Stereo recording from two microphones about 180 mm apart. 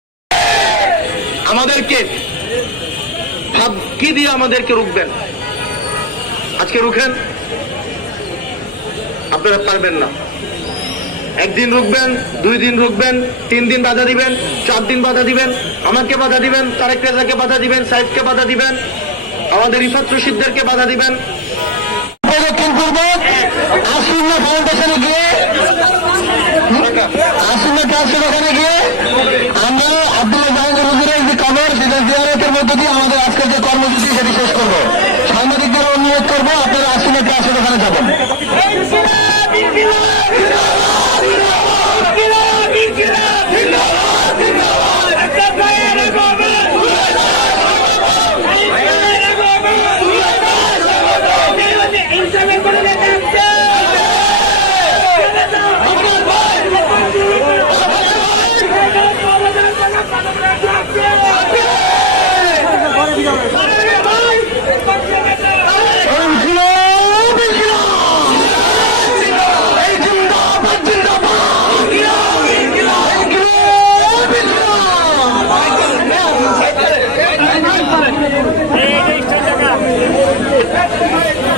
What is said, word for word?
আমাদেরকে কি দিয়ে আমাদেরকে রুখবেন? আজকে রুখেন, আপনারা পারবেন না। একদিন রুখবেন, দুই দিন রুখবেন, তিন দিন বাধা দিবেন, চার দিন বাধা দিবেন, আমাকে বাধা দিবেন, তারেক রেজাকে বাধা দিবেন, সাইদকে বাধা দিবেন, আমাদের রিফাত রশিদদেরকে বাধা দিবেন। প্রদক্ষিণ করবেন আসুন্না ফাউন্ডেশনে গিয়ে, আসুন্না ট্রাস্টের ওখানে গিয়ে আমরা আব্দুল্লাহ জাহাঙ্গীর হুজুরের যে কবর, সেটা জিয়ারতের মধ্য দিয়ে আমাদের আজকের যে কর্মসূচি সেটি শেষ করবো। সাংবাদিকদের অনুরোধ করবো আপনারা আসুন্না ট্রাস্টের ওখানে যাবেন।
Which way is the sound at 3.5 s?
50° left (ahead or behind).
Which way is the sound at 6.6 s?
50° left (ahead or behind).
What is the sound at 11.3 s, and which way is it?
A man's voice, 55° left (ahead or behind).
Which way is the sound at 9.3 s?
55° left (ahead or behind).